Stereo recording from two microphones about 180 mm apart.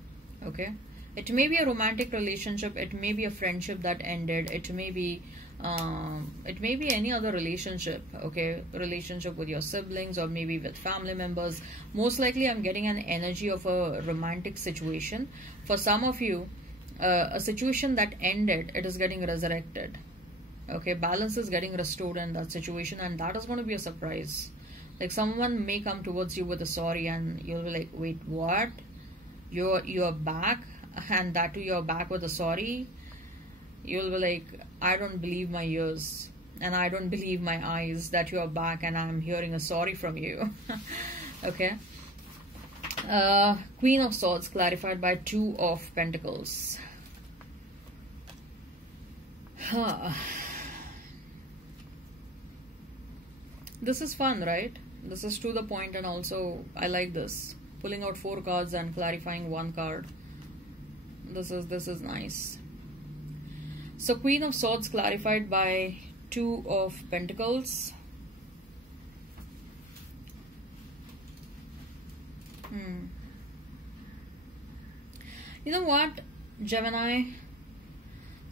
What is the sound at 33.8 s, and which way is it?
A woman's voice, 45° right (ahead or behind).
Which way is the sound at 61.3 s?
45° right (ahead or behind).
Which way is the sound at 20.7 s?
45° right (ahead or behind).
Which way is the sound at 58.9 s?
50° right (ahead or behind).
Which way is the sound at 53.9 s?
50° right (ahead or behind).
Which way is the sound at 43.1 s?
40° right (ahead or behind).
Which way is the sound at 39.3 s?
45° right (ahead or behind).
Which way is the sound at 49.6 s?
45° right (ahead or behind).